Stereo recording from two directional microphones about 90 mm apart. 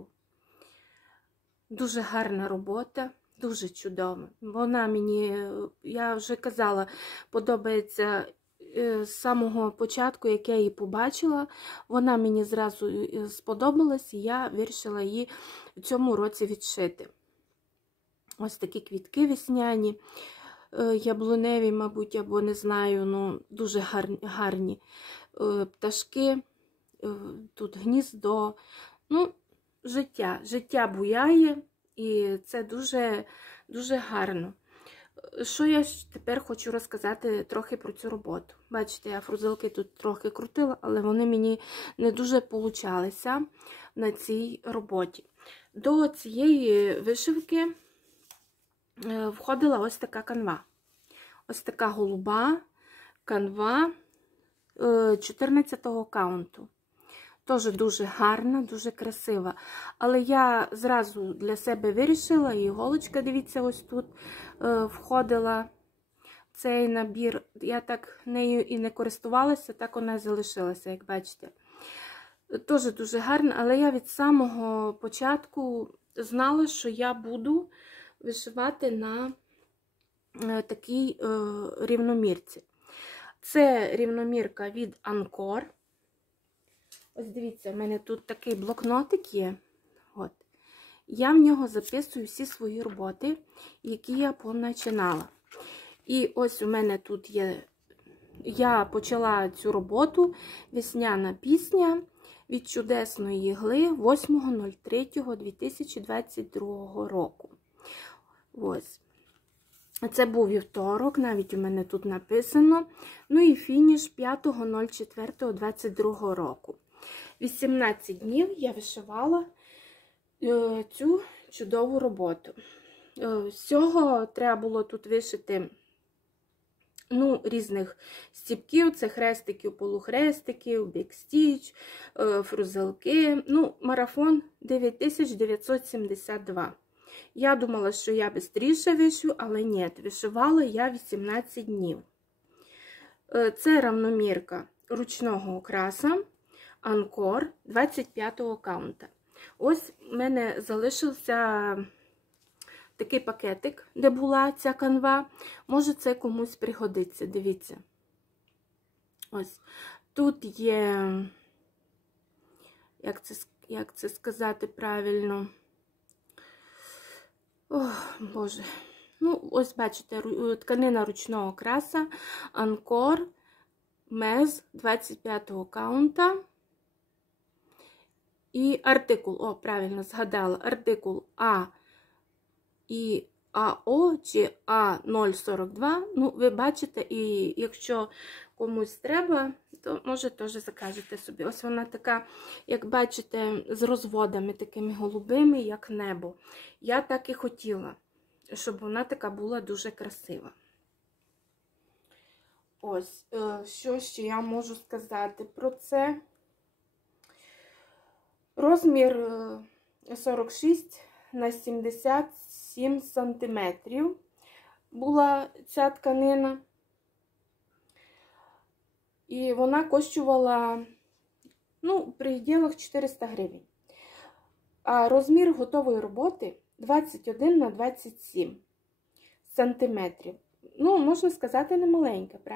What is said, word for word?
Дуже гарна робота, дуже чудова. Вона мені, я вже казала, подобається з самого початку, як я її побачила. Вона мені зразу сподобалась, і я вирішила її в цьому році відшити. Ось такі квітки весняні, яблуневі, мабуть, або не знаю, ну дуже гарні, гарні. Пташки, тут гніздо, ну, життя, життя буяє, і це дуже, дуже гарно. Що я тепер хочу розказати трохи про цю роботу. Бачите, я фрузилки тут трохи крутила, але вони мені не дуже получалися на цій роботі. До цієї вишивки входила ось така канва. Ось така голуба канва чотирнадцятого каунту. Теж дуже гарна, дуже красива. Але я зразу для себе вирішила, і іголочка, дивіться, ось тут е, входила в цей набір. Я так нею і не користувалася, так вона залишилася, як бачите. Теж дуже гарна, але я від самого початку знала, що я буду вишивати на е, такій е, рівномірці. Це рівномірка від Анкор. Ось дивіться, в мене тут такий блокнотик є. От. Я в нього записую всі свої роботи, які я починала. І ось у мене тут є, я почала цю роботу «Весняна пісня» від чудесної ігли восьмого третього дві тисячі двадцять другого року. Ось. Це був вівторок, навіть у мене тут написано. Ну і фініш п'ятого четвертого двадцять другого року. вісімнадцять днів я вишивала е, цю чудову роботу. Е, всього треба було тут вишити ну, різних стіпків, це хрестиків, полухрестиків, бікстіч, е, фрузелки. Ну, марафон дев'ять тисяч дев'ятсот сімдесят два. Я думала, що я швидше вишию, але ні, вишивала я вісімнадцять днів. Е, це равномірка ручного окраса. Анкор двадцять п'ятого каунта. Ось в мене залишився такий пакетик, де була ця канва. Може це комусь пригодиться, дивіться. Ось. Тут є, як це, як це сказати правильно? Ох, Боже. Ну, ось бачите, тканина ручного окраса, Анкор, мез двадцять п'ятого каунта. І артикул, о, правильно згадала, артикул А і АО чи А нуль сорок два. Ну, ви бачите, і якщо комусь треба, то може теж закажете собі. Ось вона така, як бачите, з розводами такими голубими, як небо. Я так і хотіла, щоб вона така була дуже красива. Ось, що ще я можу сказати про це? Розмір сорок шість на сімдесят сім сантиметрів була ця тканина. І вона коштувала, ну, в пределах чотириста гривень. А розмір готової роботи двадцять один на двадцять сім сантиметрів. Ну, можна сказати, не маленька, правда?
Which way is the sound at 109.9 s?
35° left (ahead or behind).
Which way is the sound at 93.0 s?
40° left (ahead or behind).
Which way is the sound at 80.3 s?
25° left (ahead or behind).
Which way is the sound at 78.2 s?
45° right (ahead or behind).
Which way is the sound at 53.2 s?
Centre (ahead or behind).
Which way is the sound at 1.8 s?
40° left (ahead or behind).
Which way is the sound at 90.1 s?
35° left (ahead or behind).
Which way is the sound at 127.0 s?
40° left (ahead or behind).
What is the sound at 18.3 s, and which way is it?
Speech, 50° left (ahead or behind).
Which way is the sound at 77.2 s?
5° right (ahead or behind).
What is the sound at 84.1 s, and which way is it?
Speech, 15° right (ahead or behind).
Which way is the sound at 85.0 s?
15° left (ahead or behind).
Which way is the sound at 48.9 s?
Centre (ahead or behind).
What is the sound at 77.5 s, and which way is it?
Speech, 20° right (ahead or behind).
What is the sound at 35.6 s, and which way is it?
Speech, 20° left (ahead or behind).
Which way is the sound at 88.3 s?
30° left (ahead or behind).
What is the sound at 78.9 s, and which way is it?
Speech, 65° right (ahead or behind).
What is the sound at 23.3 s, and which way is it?
Speech, 65° left (ahead or behind).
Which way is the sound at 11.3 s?
45° left (ahead or behind).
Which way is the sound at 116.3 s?
35° left (ahead or behind).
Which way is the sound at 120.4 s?
35° left (ahead or behind).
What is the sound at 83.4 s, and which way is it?
A woman's voice, centre (ahead or behind).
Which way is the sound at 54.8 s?
40° left (ahead or behind).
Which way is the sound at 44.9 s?
15° left (ahead or behind).